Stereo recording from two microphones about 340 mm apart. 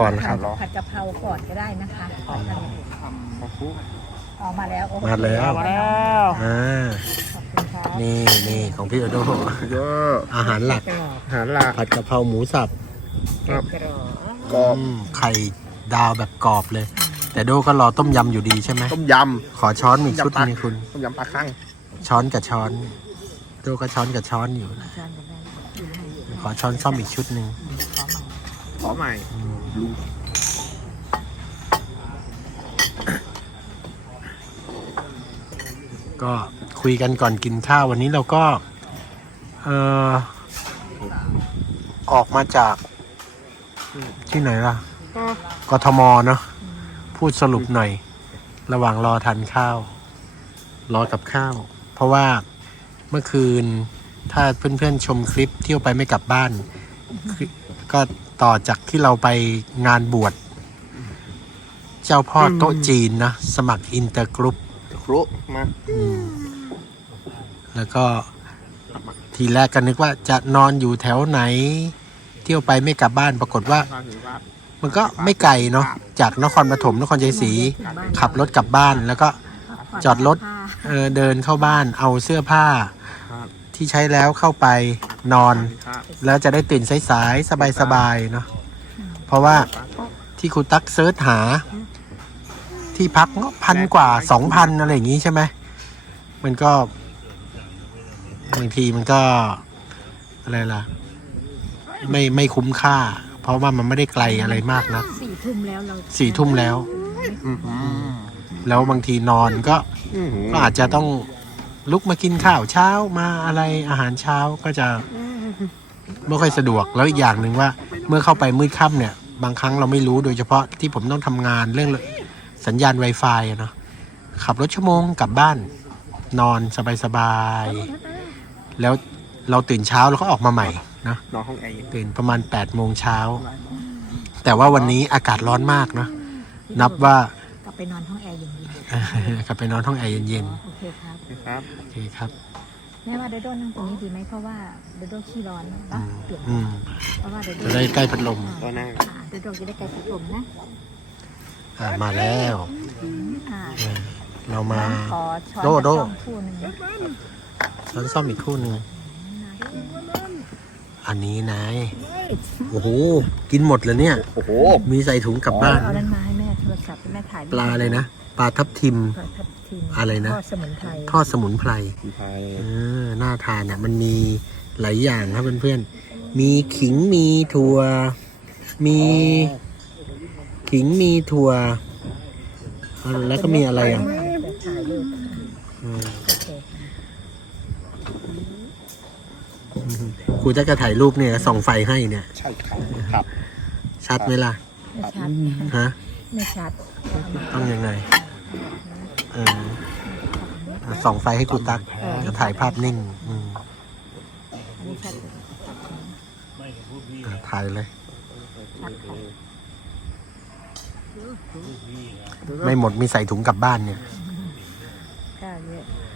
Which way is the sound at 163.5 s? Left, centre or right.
Centre.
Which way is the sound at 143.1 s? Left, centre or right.
Centre.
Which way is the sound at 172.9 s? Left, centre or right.
Centre.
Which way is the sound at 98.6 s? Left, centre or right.
Centre.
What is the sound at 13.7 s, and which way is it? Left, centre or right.
Speech, right.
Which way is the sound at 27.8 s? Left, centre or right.
Centre.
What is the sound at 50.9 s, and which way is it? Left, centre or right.
A man's voice, centre.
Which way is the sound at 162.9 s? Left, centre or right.
Centre.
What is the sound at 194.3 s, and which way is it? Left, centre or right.
Speech, centre.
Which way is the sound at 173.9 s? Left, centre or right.
Centre.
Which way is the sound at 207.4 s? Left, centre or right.
Centre.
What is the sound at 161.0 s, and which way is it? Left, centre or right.
Speech, centre.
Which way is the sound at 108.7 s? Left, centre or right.
Centre.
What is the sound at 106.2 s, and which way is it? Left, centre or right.
A man's voice, centre.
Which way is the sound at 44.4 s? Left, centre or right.
Centre.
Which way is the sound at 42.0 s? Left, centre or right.
Centre.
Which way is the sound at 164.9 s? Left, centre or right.
Centre.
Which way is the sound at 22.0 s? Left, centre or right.
Centre.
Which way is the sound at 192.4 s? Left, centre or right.
Centre.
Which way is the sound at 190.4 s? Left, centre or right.
Centre.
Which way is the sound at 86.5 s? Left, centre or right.
Centre.